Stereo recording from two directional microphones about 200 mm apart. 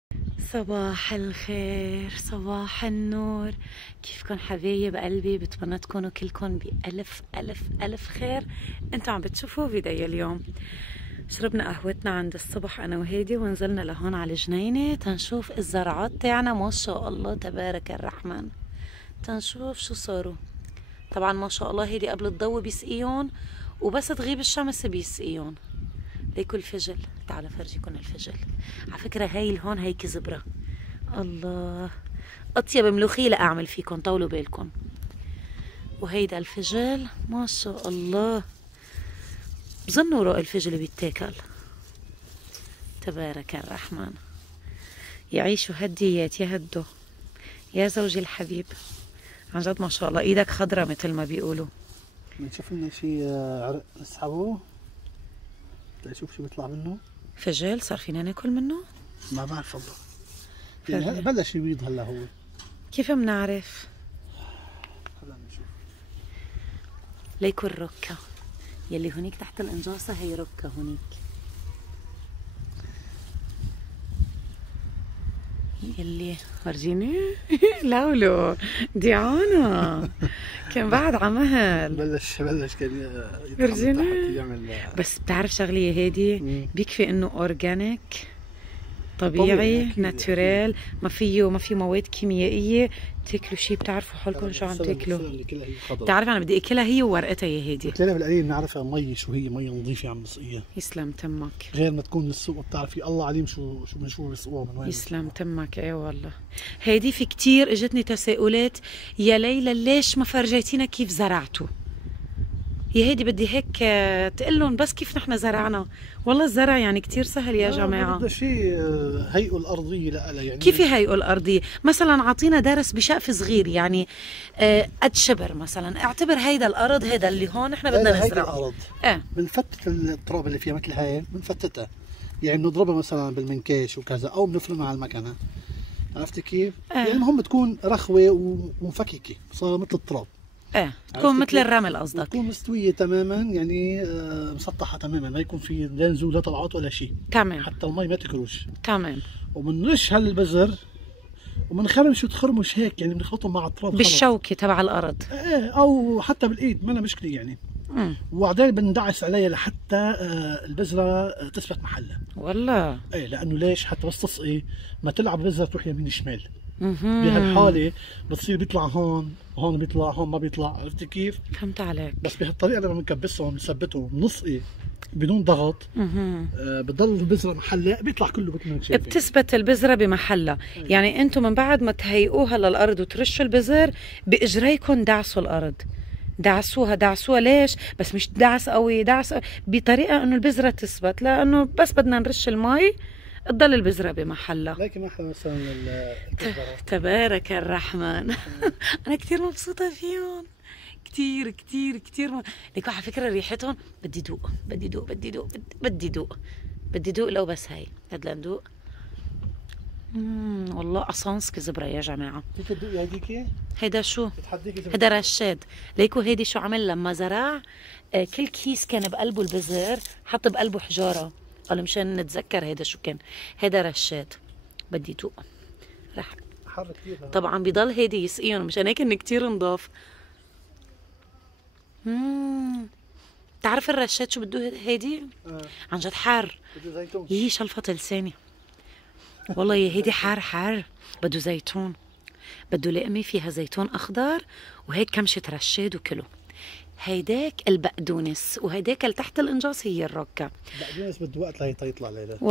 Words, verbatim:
صباح الخير، صباح النور، كيفكن حبايب قلبي؟ بتمنى تكونوا كلكم بألف ألف ألف خير. انتوا عم بتشوفوا فيديو اليوم. شربنا قهوتنا عند الصبح أنا وهيدي ونزلنا لهون على الجنينة تنشوف الزرعات تاعنا، ما شاء الله تبارك الرحمن. تنشوف شو صاروا. طبعا ما شاء الله هيدي قبل الضوء بيسقيون وبس تغيب الشمس بيسقيون. ليكوا الفجل، تعالوا فرجيكم الفجل. على فكرة هاي الهون هي كزبرة، الله أطيب ملوخية لأعمل فيكم، طولوا بالكم. وهيدا الفجل ما شاء الله، بظنوا رق الفجل بيتاكل. تبارك الرحمن، يعيشوا هديات يهدوا. يا زوجي الحبيب عن جد ما شاء الله ايدك خضرة مثل ما بيقولوا. بنشوف لنا شيء عرق نسحبه، شوف شو بيطلع منه. فجل صار فينا ناكل منه؟ ما بعرف والله، يعني بلش يبيض هلا. هو كيف بنعرف؟ هلا بنشوف. ليكوا الركة يلي هونيك تحت الانجاصة، هي ركة هونيك. يلي ورجيني لولو ديانا كان بعد عمهل بلش بلش كان يعمل. بس بتعرف شغله يا هادي، بيكفي انه اورجانيك طبيعي ناتورال، ما فيه ما في مواد كيميائيه. تاكلوا شيء بتعرفوا حالكم شو عم تاكلوا. بتعرف انا بدي اكلها هي وورقتها يا هادي. بتلاقينا بالقليل بنعرفها مي، شو هي مي نظيفه عم نسقيها. يسلم تمك، غير ما تكون بالسوق بتعرفي الله عليم شو شو من شو بيسقوها من وين. يسلم تمك. ايه والله هادي في كثير اجتني تساؤلات، يا ليلى ليش ما فرجيتينا كيف زرعتوا؟ يا هيدي بدي هيك تقول لهم بس كيف نحن زرعنا. والله الزرع يعني كثير سهل يا جماعه. هذا شيء هيئه الارضيه لها يعني. كيف هيئه الارضيه؟ مثلا اعطينا درس بشقف صغير، يعني قد شبر مثلا، اعتبر هيدا الارض، هيدا اللي هون نحن بدنا نزرعه. هيدا الارض اه بنفتت التراب اللي فيها مثل هاي، بنفتتها يعني بنضربها مثلا بالمنكاش وكذا، او بنفرمها على المكنه. عرفتي كيف؟ آه. يعني المهم تكون رخوه ومفككه، صار مثل التراب. ايه تكون مثل الرمل قصدك، تكون مستويه تماما، يعني آه مسطحه تماما، ما يكون في لا نزول لا طلعات ولا شيء. تمام. حتى المي ما تكروش. تمام. وبنرش هالبذر وبنخرمش وتخرمش هيك، يعني بنخلطهم مع التراب بالشوكه تبع الارض. ايه او حتى بالايد ما لها مشكله يعني. امم وبعدين بندعس عليها لحتى آه البذره تثبت محلها. والله ايه، لانه ليش؟ حتى بس تسقي ما تلعب بذره تروح يمين شمال. بهالحاله بتصير بيطلع هون وهون بيطلع هون ما بيطلع. عرفتي كيف؟ فهمت عليك. بس بهالطريقه لما بنكبسهم بنثبتهم بنسقي بدون ضغط، آه بتضل البذره محلها، بيطلع كله مثل ما انت شايفه، بتثبت البذره بمحلها. يعني انتم من بعد ما تهيئوها للارض وترشوا البذر باجريكم دعسوا الارض، دعسوها دعسوها. ليش؟ بس مش دعس قوي، دعس بطريقه انه البذره تثبت، لانه بس بدنا نرش المي تضل البذرة بمحلها. لكن احنا مثلا الكزبرة تبارك الرحمن انا كثير مبسوطة فيهم، كثير كثير كثير م... ليك على فكرة ريحتهم بدي دوق بدي دوق بدي دوق بدي دوق بدي دوق لو بس هاي بدنا ندوق. امم والله اسانس كزبرة يا جماعة. بدك تدوقي هديك؟ هيدا شو؟ هيدا رشاد. ليكوا هيدي شو عمل لما زرع؟ آه كل كيس كان بقلبه البذر، حط بقلبه حجارة، قال مشان نتذكر هيدا شو كان. هيدا رشاد. بدي دوق. رح حر كثير طبعا، بضل هيدي يسقيهم، مشان هيك انه كثير نضاف. اممم بتعرف الرشاد شو بده هيدي؟ آه. عن جد حار. بده زيتون. يي شلفط لساني والله يا هيدي حار حار. بده زيتون، بده لقمه فيها زيتون اخضر وهيك كمشه رشاد وكله. هيداك البقدونس وهيداك اللي تحت الانجاص هي الركه. البقدونس بده وقت لهي تيطلع ليلى.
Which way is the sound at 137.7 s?
20° right (ahead or behind).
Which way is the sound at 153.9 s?
Centre (ahead or behind).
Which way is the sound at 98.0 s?
15° right (ahead or behind).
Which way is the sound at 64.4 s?
20° right (ahead or behind).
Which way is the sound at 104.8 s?
Centre (ahead or behind).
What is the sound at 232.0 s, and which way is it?
Speech, centre (ahead or behind).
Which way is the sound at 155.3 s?
30° right (ahead or behind).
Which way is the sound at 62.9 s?
5° left (ahead or behind).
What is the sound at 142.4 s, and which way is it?
Speech, 20° right (ahead or behind).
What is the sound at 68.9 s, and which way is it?
Speech, 5° right (ahead or behind).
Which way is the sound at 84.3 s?
5° right (ahead or behind).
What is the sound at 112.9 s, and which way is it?
Speech, centre (ahead or behind).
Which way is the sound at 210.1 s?
Centre (ahead or behind).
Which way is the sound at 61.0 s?
25° right (ahead or behind).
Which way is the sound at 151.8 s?
30° right (ahead or behind).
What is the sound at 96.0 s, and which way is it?
Speech, centre (ahead or behind).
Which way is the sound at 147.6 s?
30° right (ahead or behind).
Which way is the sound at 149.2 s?
30° right (ahead or behind).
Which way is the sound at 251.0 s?
35° right (ahead or behind).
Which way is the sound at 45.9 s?
5° left (ahead or behind).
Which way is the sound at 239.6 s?
Centre (ahead or behind).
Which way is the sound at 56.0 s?
10° right (ahead or behind).